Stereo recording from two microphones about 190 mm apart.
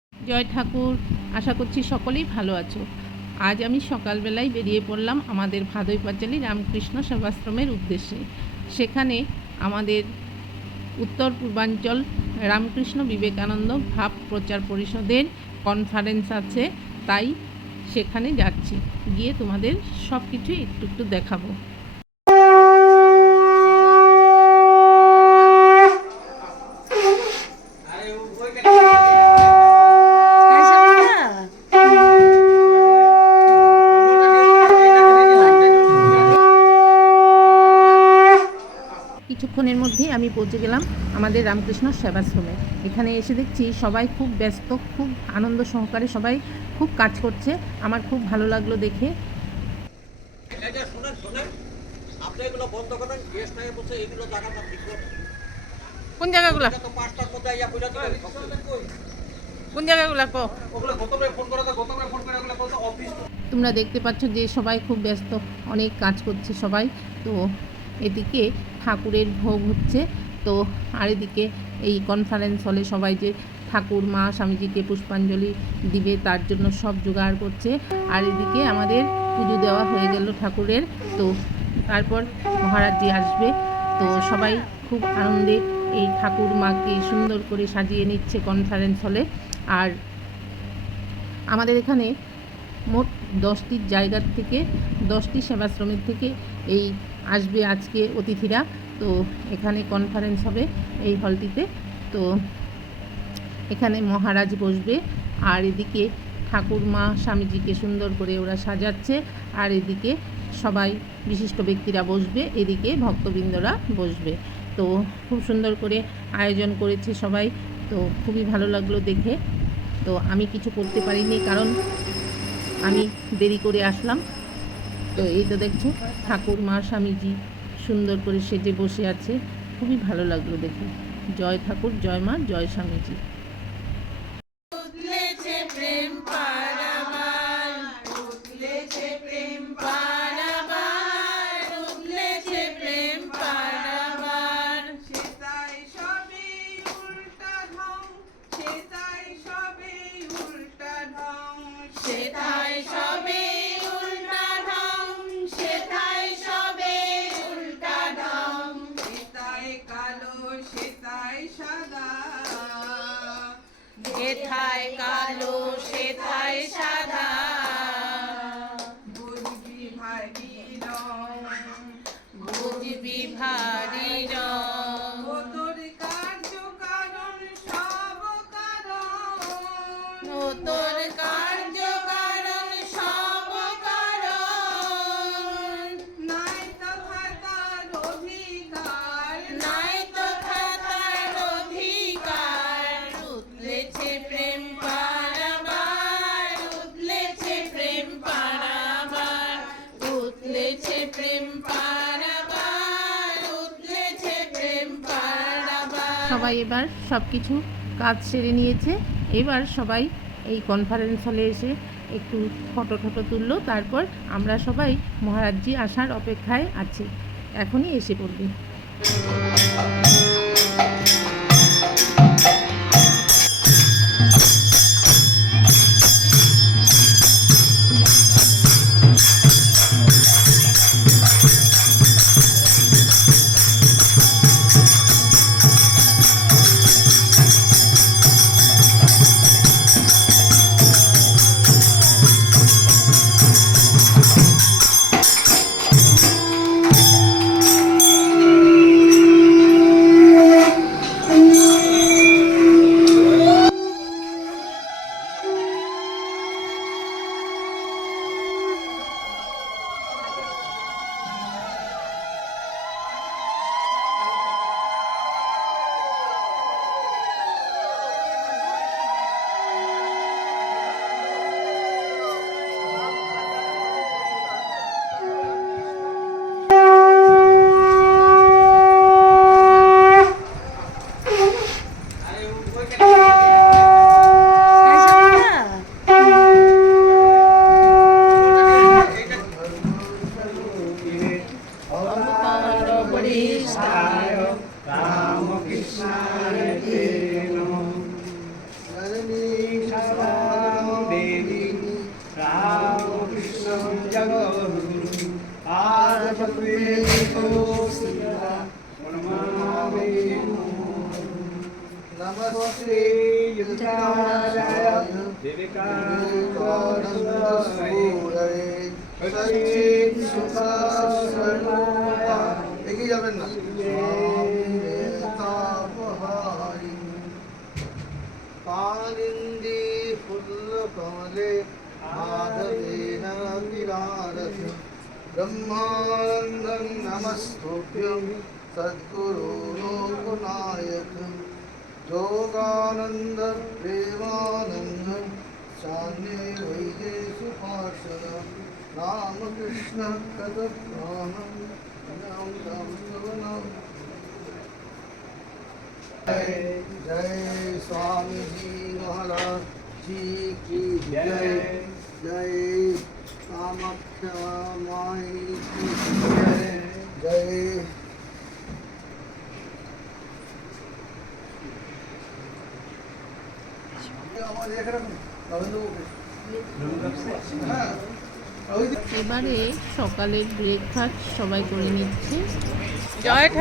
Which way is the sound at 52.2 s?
30° left (ahead or behind).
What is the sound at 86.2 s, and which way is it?
Speech, 10° right (ahead or behind).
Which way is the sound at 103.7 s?
15° right (ahead or behind).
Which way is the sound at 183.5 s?
10° left (ahead or behind).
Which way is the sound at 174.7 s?
5° left (ahead or behind).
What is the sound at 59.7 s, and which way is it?
A woman's voice, 10° right (ahead or behind).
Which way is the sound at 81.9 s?
5° right (ahead or behind).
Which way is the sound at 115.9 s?
10° right (ahead or behind).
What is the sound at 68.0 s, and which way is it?
A woman's voice, 10° right (ahead or behind).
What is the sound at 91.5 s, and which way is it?
Speech, 15° right (ahead or behind).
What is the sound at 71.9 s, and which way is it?
Speech, 10° right (ahead or behind).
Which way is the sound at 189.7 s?
10° left (ahead or behind).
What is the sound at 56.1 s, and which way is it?
A man's voice, 5° left (ahead or behind).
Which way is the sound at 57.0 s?
40° left (ahead or behind).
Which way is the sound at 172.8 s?
10° left (ahead or behind).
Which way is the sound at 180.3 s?
10° left (ahead or behind).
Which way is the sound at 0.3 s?
10° right (ahead or behind).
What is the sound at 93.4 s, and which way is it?
Speech, 15° right (ahead or behind).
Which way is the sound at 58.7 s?
15° left (ahead or behind).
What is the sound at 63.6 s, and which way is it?
A woman's voice, 20° right (ahead or behind).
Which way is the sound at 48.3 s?
15° right (ahead or behind).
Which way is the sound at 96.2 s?
15° right (ahead or behind).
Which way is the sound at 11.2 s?
5° right (ahead or behind).